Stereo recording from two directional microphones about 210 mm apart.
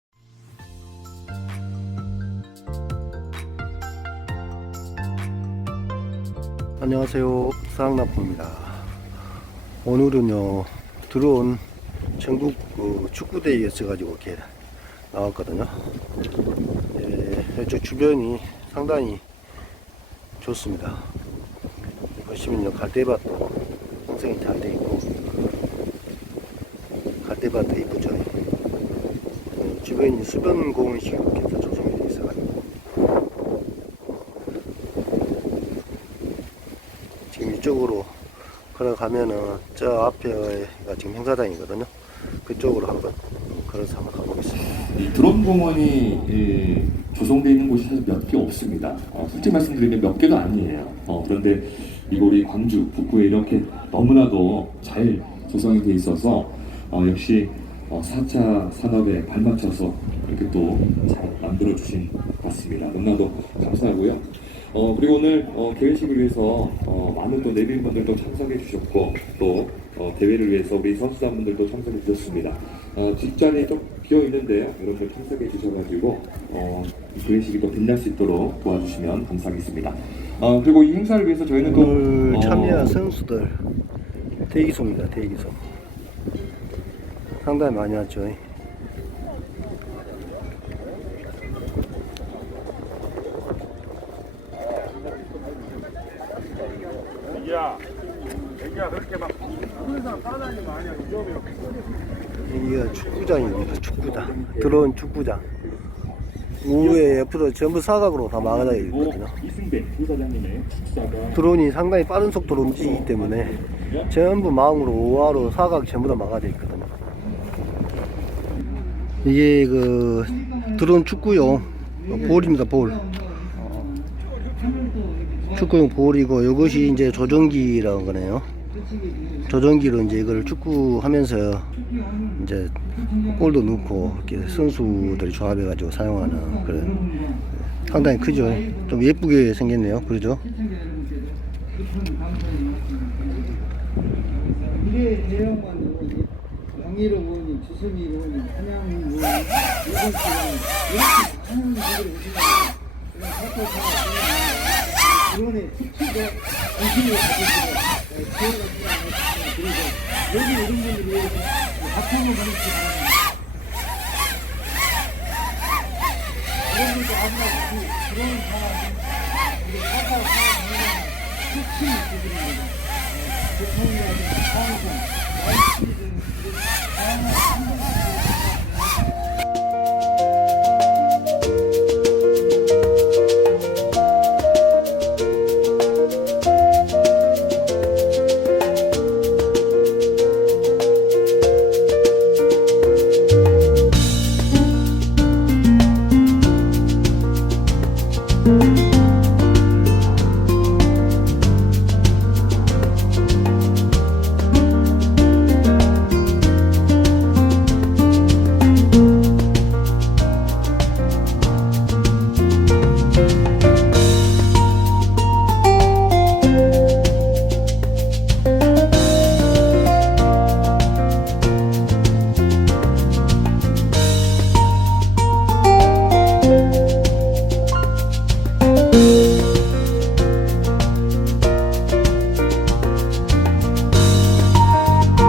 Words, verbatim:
안녕하세요, 사랑남포입니다. 오늘은요 들어온 전국 그 축구대회에 있어가지고 이렇게 나왔거든요. 예, 이쪽 주변이 상당히 좋습니다. 보시면요 갈대밭도 형성이 잘 되어 있고, 갈대밭도 이쁘죠. 어, 주변이 수변 공원식으로 이렇게 조성이 되어 있어가지고 지금 이쪽으로 걸어가면은 저 앞에가 지금 행사장이거든요. 그쪽으로 한번 걸어서 한번 가보겠습니다. 이 드론 공원이 예, 조성되어 있는 곳이 사실 몇 개 없습니다. 어, 솔직히 말씀드리면 몇 개가 아니에요. 어, 그런데 이곳이 광주, 북구에 이렇게 너무나도 잘 조성이 되어 있어서 어, 역시 어, 사 차 산업에 발맞춰서 이렇게 또 잘 만들어 주신 것 같습니다. 너무나도 감사하고요. 어, 그리고 오늘 어, 개회식을 위해서 어, 많은 또 내빈분들도 참석해 주셨고, 또 어, 대회를 위해서 우리 선수단분들도 참석해 주셨습니다. 어, 뒷자리에 좀 비어 있는데요, 여러분들 참석해 주셔가지고 어, 개회식이 또 빛날 수 있도록 도와주시면 감사하겠습니다. 어, 그리고 이 행사를 위해서 저희는 또 참여한 어, 선수들 대기소입니다. 대기소 상당히 많이 왔죠. 야, 여기가 그렇게 막 항상 사람이 많이 위험해요. 여기가 축구장입니다. 축구장. 들어온 축구장. 우에 옆으로 전부 사각으로 다 막아져 있거든요. 드론이 상당히 빠른 속도로 움직이기 때문에 전부 망으로 우하로 사각 전부 다 막아져 있거든요. 이게 그 드론 축구용 볼입니다. 볼. 축구용 볼이고, 이것이 이제 조종기라는 거네요. 조종기로 이제 이걸 축구하면서 이제 골도 넣고 이렇게 선수들이 조합해가지고 사용하는 그런, 상당히 크죠. 좀 예쁘게 생겼네요. 그러죠? 미래 대형만 의원님, 영일 의원님, 주승희 의원님, 한양 의원님, 이번 시간에 이렇게 많은 분들이 오시면 그냥 사표 다 드론의 특수가 관심을 가지시고 기회가 필요한 그리고 여기 이런 분들을 위해서 박수 한번 보내주시기 바랍니다. 여러분들도 아무나 드론 하나 우리 사과 하나 특히 있으십니다. 대통령이라든지 상황상 아이티 등 다양한 한번씩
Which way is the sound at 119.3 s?
5° right (ahead or behind).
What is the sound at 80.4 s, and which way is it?
Speech, centre (ahead or behind).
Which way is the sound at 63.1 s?
50° left (ahead or behind).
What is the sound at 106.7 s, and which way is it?
Speech, 15° right (ahead or behind).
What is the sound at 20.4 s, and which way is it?
Speech, centre (ahead or behind).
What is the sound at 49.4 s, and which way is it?
Speech, 20° left (ahead or behind).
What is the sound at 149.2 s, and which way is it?
Sawing, 5° left (ahead or behind).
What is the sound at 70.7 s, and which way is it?
A man's voice, 45° left (ahead or behind).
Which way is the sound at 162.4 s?
5° right (ahead or behind).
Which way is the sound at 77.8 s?
30° left (ahead or behind).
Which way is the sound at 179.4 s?
Centre (ahead or behind).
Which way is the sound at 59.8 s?
35° left (ahead or behind).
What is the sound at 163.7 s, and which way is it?
Zipper, 10° right (ahead or behind).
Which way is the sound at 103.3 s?
Centre (ahead or behind).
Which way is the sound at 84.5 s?
Centre (ahead or behind).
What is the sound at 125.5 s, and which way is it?
Speech, 5° right (ahead or behind).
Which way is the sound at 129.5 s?
Centre (ahead or behind).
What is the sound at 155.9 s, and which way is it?
Sawing, centre (ahead or behind).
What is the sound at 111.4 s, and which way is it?
Speech, centre (ahead or behind).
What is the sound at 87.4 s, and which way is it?
Speech, 5° right (ahead or behind).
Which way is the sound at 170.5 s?
Centre (ahead or behind).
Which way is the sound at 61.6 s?
45° left (ahead or behind).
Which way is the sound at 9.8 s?
Centre (ahead or behind).